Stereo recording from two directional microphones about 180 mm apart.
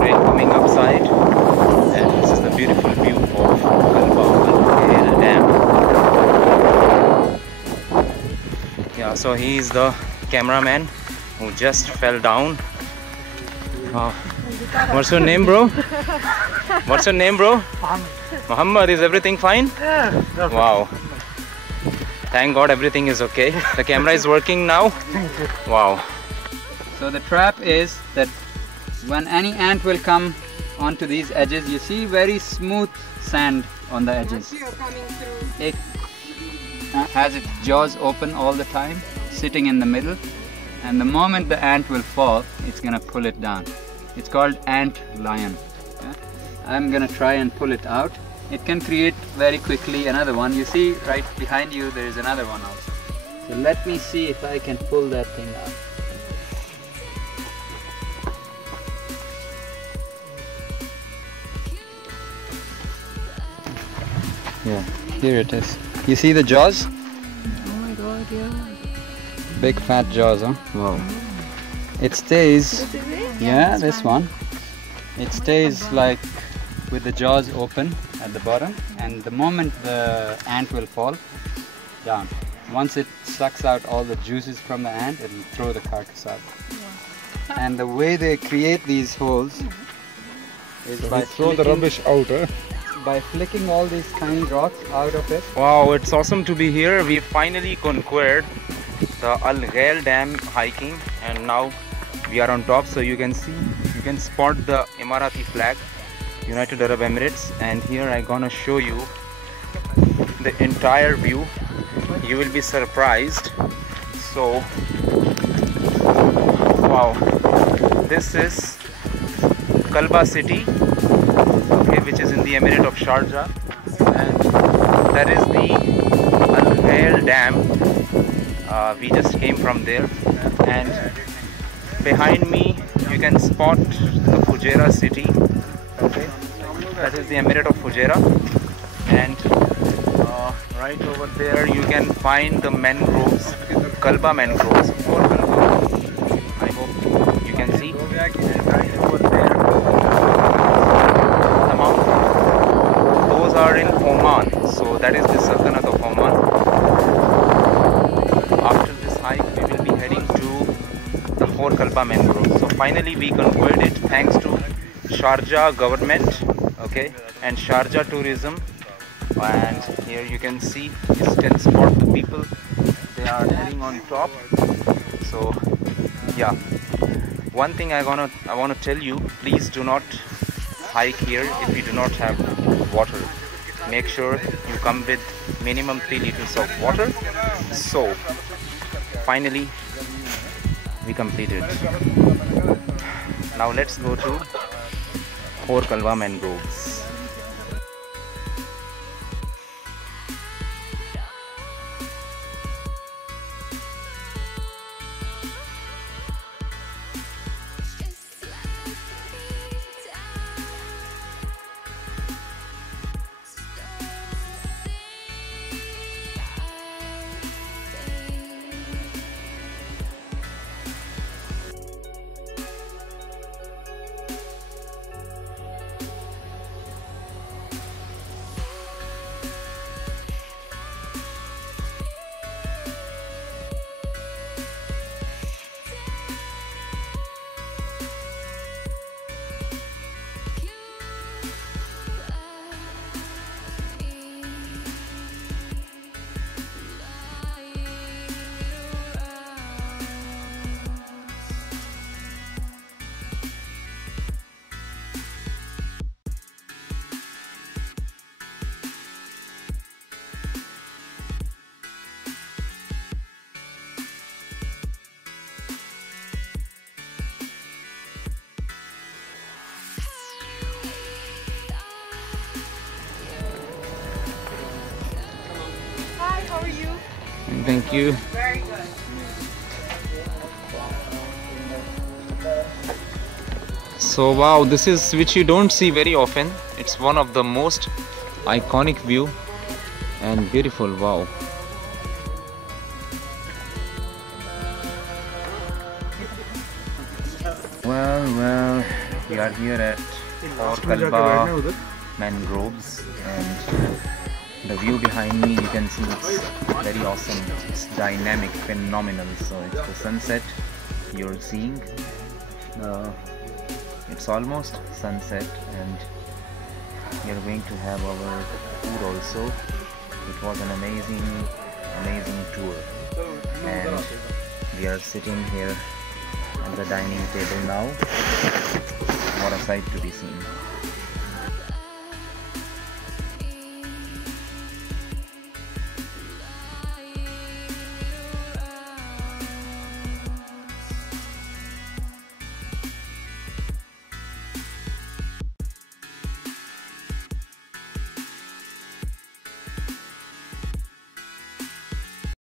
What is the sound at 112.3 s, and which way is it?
Speech, 10° left (ahead or behind).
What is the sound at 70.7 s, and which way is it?
Speech, 10° right (ahead or behind).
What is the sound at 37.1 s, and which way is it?
Speech, centre (ahead or behind).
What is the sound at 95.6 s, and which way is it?
Speech, centre (ahead or behind).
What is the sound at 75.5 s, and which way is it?
Speech, 20° right (ahead or behind).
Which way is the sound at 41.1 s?
Centre (ahead or behind).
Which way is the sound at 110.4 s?
15° left (ahead or behind).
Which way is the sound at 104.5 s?
Centre (ahead or behind).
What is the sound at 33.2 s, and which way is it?
Speech, centre (ahead or behind).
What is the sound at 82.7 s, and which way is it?
Speech, 10° right (ahead or behind).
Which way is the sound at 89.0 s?
35° left (ahead or behind).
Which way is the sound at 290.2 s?
5° right (ahead or behind).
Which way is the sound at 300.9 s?
5° left (ahead or behind).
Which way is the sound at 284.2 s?
Centre (ahead or behind).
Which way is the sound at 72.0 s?
25° right (ahead or behind).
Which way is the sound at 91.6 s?
50° right (ahead or behind).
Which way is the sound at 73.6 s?
30° right (ahead or behind).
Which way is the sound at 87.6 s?
10° left (ahead or behind).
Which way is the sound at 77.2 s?
15° right (ahead or behind).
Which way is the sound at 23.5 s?
Centre (ahead or behind).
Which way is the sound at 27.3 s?
5° right (ahead or behind).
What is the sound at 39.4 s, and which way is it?
Speech, 5° right (ahead or behind).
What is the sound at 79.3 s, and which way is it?
Speech, 20° right (ahead or behind).